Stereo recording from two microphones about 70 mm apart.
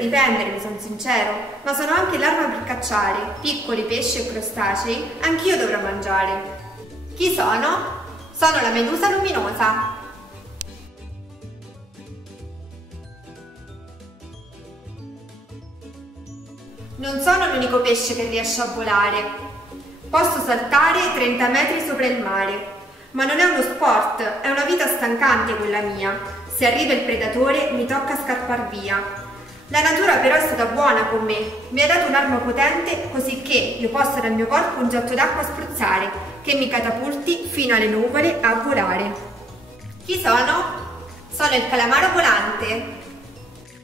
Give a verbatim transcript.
Dipendere, mi sono sincero, ma sono anche l'arma per cacciare. Piccoli pesci e crostacei, anch'io dovrò mangiare. Chi sono? Sono la medusa luminosa. Non sono l'unico pesce che riesce a volare. Posso saltare trenta metri sopra il mare. Ma non è uno sport, è una vita stancante quella mia. Se arriva il predatore mi tocca scappar via. La natura però è stata buona con me. Mi ha dato un'arma potente così che io possa dal mio corpo un getto d'acqua spruzzare che mi catapulti fino alle nuvole a volare. Chi sono? Sono il calamaro volante.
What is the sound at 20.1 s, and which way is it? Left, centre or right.
A woman's voice, centre.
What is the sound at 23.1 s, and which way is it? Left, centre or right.
A woman's voice, centre.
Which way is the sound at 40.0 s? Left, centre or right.
Centre.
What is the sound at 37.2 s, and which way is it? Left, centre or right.
A woman's voice, right.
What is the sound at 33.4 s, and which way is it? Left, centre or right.
A woman's voice, centre.